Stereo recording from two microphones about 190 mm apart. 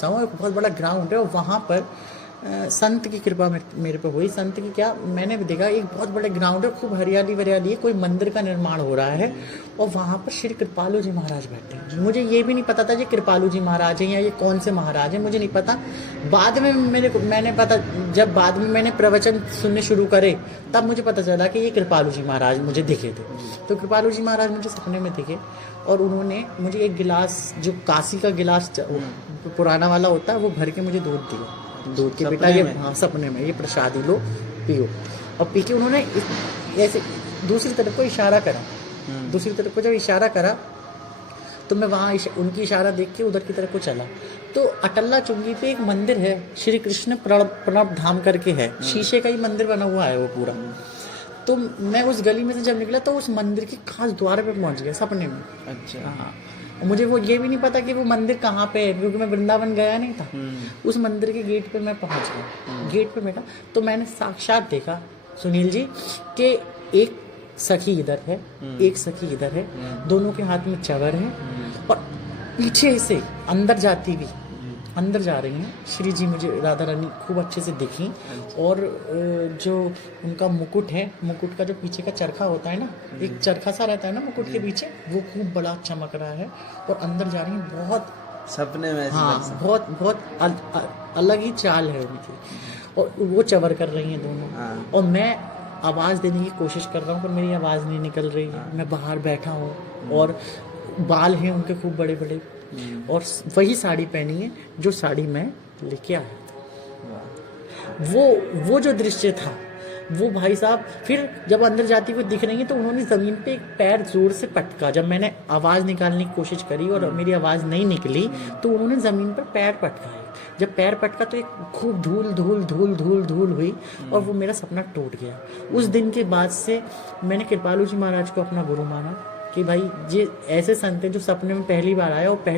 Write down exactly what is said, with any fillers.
हूँ, एक बहुत बड़ा ग्राउंड है और वहाँ पर आ, संत की कृपा मेरे पे हुई। संत की क्या, मैंने भी देखा एक बहुत बड़ा ग्राउंड है, खूब हरियाली वरियाली है, कोई मंदिर का निर्माण हो रहा है और वहाँ पर श्री कृपालू जी महाराज बैठे हैं। मुझे ये भी नहीं पता था ये कृपालू जी महाराज हैं या ये कौन से महाराज हैं, मुझे नहीं पता। बाद में मेरे को मैंने पता, जब बाद में मैंने प्रवचन सुनने शुरू करे तब मुझे पता चला कि ये कृपालू जी महाराज मुझे दिखे थे। तो कृपालू जी महाराज मुझे सपने में दिखे और उन्होंने मुझे एक गिलास, जो काशी का गिलास पुराना वाला होता है, वो भर के मुझे दूध दिया। दूध के बेटा ये, हाँ सपने में, ये प्रसादी लो पियो। और पी के उन्होंने ऐसे दूसरी तरफ को इशारा करा, दूसरी तरफ को जब इशारा करा तो मैं वहाँ उनकी इशारा देख के उधर की तरफ को चला। तो अटल्ला चुंगी पे एक मंदिर है, श्री कृष्ण प्रणव धाम करके है, शीशे का ही मंदिर बना हुआ है वो पूरा। तो मैं उस गली में से जब निकला तो उस मंदिर के खास द्वार पे पहुंच गया सपने में। अच्छा। हाँ, मुझे वो ये भी नहीं पता कि वो मंदिर कहाँ पे है, क्योंकि मैं वृंदावन गया नहीं था। उस मंदिर के गेट पे मैं पहुंच गया, गेट पे बैठा तो मैंने साक्षात देखा सुनील जी कि एक सखी इधर है, एक सखी इधर है, दोनों के हाथ में चवर है और पीछे से अंदर जाती हुई अंदर जा रही हैं श्री जी। मुझे राधा रानी खूब अच्छे से दिखी और जो उनका मुकुट है, मुकुट का जो पीछे का चरखा होता है ना, एक चरखा सा रहता है ना मुकुट के पीछे, वो खूब बड़ा चमक रहा है और अंदर जा रही हैं। बहुत सपने में, हाँ बहुत बहुत अल, अल, अलग ही चाल है उनकी और वो चवर कर रही हैं दोनों। और मैं आवाज़ देने की कोशिश कर रहा हूँ पर मेरी आवाज़ नहीं निकल रही है। मैं बाहर बैठा हूँ और बाल हैं उनके खूब बड़े बड़े और वही साड़ी पहनी है जो साड़ी मैं लेके आया था। वो वो जो दृश्य था वो भाई साहब, फिर जब अंदर जाती हुई दिख रही है तो उन्होंने ज़मीन पे एक पैर जोर से पटका। जब मैंने आवाज़ निकालने की कोशिश करी और मेरी आवाज़ नहीं निकली तो उन्होंने ज़मीन पर पैर पटका। जब पैर पटका तो एक खूब धूल धूल धूल धूल धूल हुई और वो मेरा सपना टूट गया। उस दिन के बाद से मैंने कृपालू जी महाराज को अपना गुरु माना कि भाई ये ऐसे संत हैं जो सपने में पहली बार आए और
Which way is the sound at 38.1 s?
50° left (ahead or behind).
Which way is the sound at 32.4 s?
60° left (ahead or behind).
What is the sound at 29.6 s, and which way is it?
A woman's voice, 60° left (ahead or behind).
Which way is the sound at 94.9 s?
65° left (ahead or behind).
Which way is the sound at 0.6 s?
55° left (ahead or behind).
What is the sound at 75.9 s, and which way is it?
Speech, 70° left (ahead or behind).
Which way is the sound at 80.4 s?
50° left (ahead or behind).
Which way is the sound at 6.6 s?
55° left (ahead or behind).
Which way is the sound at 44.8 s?
65° left (ahead or behind).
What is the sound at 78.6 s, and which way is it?
A woman's voice, 55° left (ahead or behind).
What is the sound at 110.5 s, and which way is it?
A woman's voice, 80° left.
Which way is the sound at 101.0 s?
70° left (ahead or behind).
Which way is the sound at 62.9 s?
55° left (ahead or behind).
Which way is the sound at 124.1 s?
75° left (ahead or behind).